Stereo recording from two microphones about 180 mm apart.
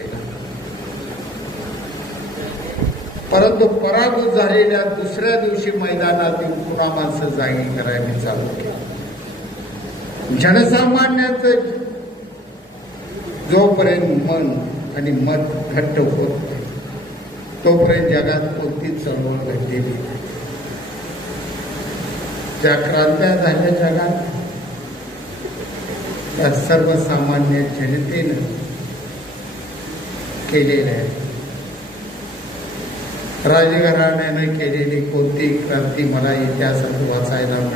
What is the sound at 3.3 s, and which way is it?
A man's voice, 60° left (ahead or behind).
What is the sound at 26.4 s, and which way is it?
A man's voice, 60° left (ahead or behind).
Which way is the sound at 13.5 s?
60° left (ahead or behind).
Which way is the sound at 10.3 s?
60° left (ahead or behind).